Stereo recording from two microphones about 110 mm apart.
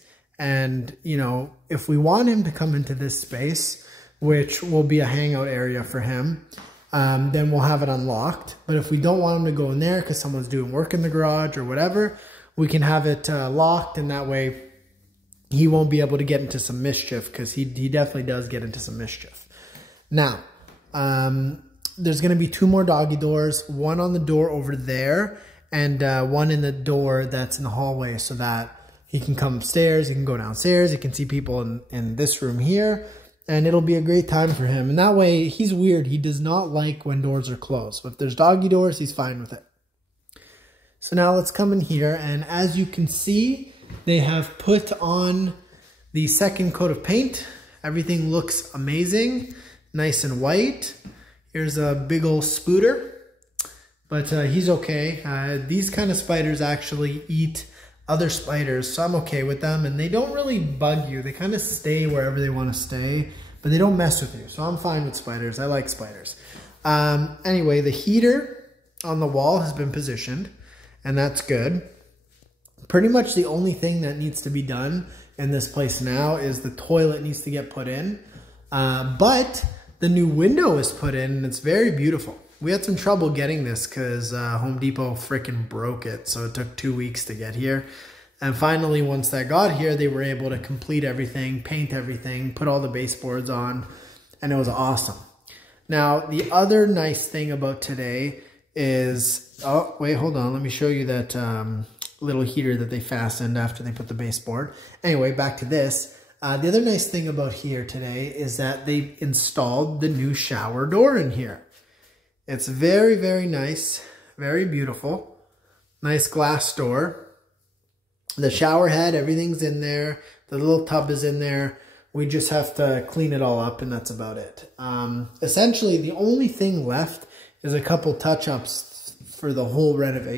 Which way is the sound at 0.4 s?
15° right (ahead or behind).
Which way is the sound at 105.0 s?
25° right (ahead or behind).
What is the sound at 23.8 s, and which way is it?
Speech, 10° right (ahead or behind).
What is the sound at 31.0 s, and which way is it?
Speech, 10° right (ahead or behind).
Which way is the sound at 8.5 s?
40° right (ahead or behind).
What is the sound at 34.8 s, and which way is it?
Speech, 60° right (ahead or behind).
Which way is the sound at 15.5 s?
15° right (ahead or behind).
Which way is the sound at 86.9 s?
Centre (ahead or behind).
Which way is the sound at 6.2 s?
35° right (ahead or behind).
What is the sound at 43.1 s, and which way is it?
Speech, 45° right (ahead or behind).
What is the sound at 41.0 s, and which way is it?
Speech, 25° right (ahead or behind).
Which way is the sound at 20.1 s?
40° right (ahead or behind).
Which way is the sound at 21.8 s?
35° right (ahead or behind).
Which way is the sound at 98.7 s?
Centre (ahead or behind).